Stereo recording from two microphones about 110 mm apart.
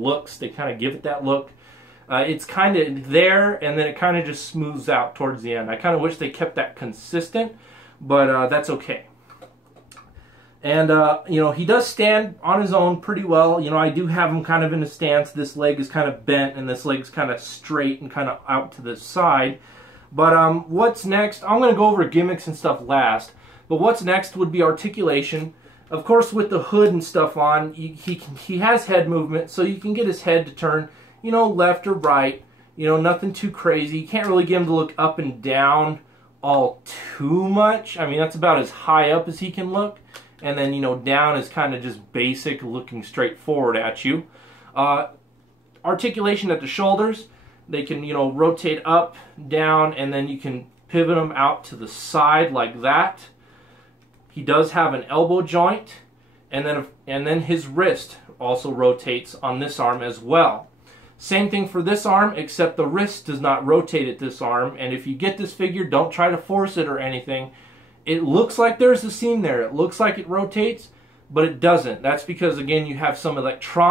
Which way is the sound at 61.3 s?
25° right (ahead or behind).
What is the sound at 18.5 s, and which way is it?
Speech, 25° right (ahead or behind).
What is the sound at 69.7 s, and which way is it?
Speech, 20° right (ahead or behind).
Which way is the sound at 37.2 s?
25° right (ahead or behind).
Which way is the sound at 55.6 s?
10° right (ahead or behind).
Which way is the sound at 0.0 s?
30° right (ahead or behind).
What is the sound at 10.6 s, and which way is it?
Speech, 30° right (ahead or behind).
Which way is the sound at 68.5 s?
15° right (ahead or behind).